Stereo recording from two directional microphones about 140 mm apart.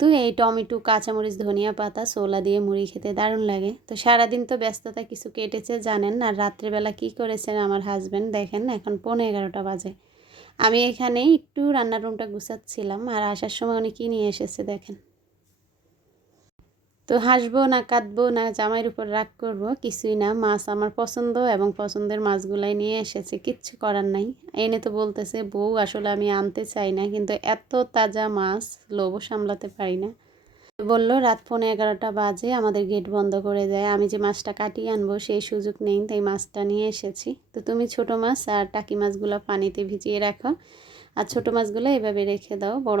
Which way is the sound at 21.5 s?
30° right (ahead or behind).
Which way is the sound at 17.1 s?
35° right (ahead or behind).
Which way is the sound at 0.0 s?
35° right (ahead or behind).